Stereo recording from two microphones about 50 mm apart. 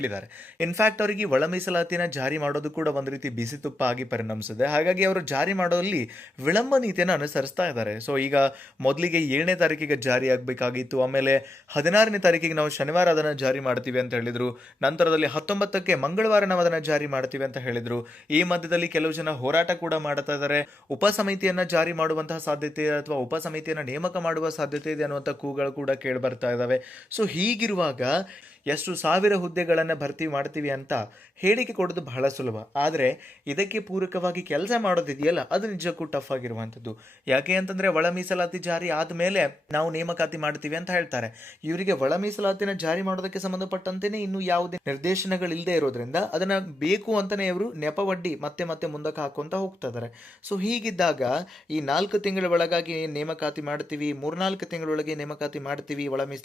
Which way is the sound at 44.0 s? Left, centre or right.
Right.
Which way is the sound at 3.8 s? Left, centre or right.
Right.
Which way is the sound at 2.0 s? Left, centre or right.
Right.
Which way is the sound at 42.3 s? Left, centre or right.
Right.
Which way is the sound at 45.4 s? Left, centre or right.
Right.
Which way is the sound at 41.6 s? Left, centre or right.
Right.